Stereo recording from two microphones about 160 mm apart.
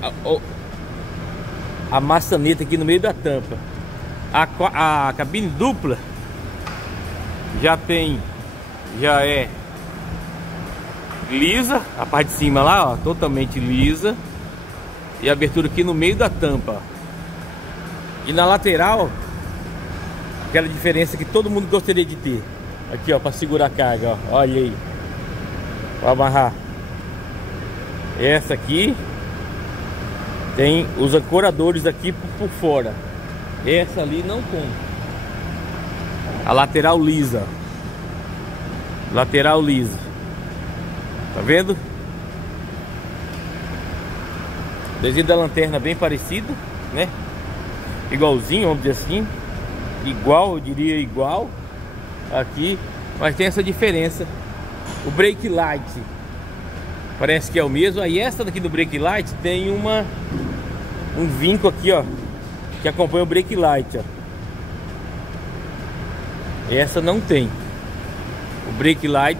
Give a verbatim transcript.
a, a maçaneta aqui no meio da tampa. A, a cabine dupla já tem, já é lisa, a parte de cima lá, ó, totalmente lisa. E a abertura aqui no meio da tampa. E na lateral, aquela diferença que todo mundo gostaria de ter. Aqui, ó, para segurar a carga, ó. Olha aí. Para amarrar. Essa aqui tem os ancoradores aqui por, por fora. Essa ali não tem. A lateral lisa. Lateral lisa. Tá vendo? O desenho da lanterna bem parecido, né? Igualzinho, vamos dizer assim. Igual, eu diria igual. Aqui, mas tem essa diferença. O brake light parece que é o mesmo. Aí essa daqui do brake light tem uma um vinco aqui, ó, que acompanha o brake light, ó. Essa não tem. O brake light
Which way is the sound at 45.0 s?
30° left (ahead or behind).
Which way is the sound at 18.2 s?
25° left (ahead or behind).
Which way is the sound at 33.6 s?
50° left (ahead or behind).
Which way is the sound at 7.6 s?
15° left (ahead or behind).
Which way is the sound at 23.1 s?
25° left (ahead or behind).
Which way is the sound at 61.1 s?
20° left (ahead or behind).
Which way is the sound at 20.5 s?
15° left (ahead or behind).